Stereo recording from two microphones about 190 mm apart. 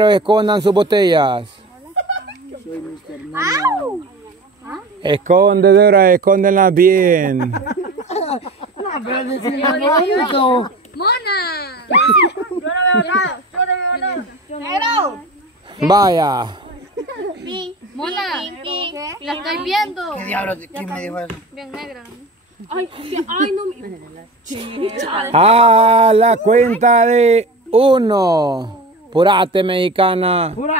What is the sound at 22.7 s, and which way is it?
Speech, 30° right (ahead or behind).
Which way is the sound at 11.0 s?
55° left (ahead or behind).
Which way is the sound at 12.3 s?
80° left.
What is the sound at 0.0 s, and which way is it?
Speech, 25° right (ahead or behind).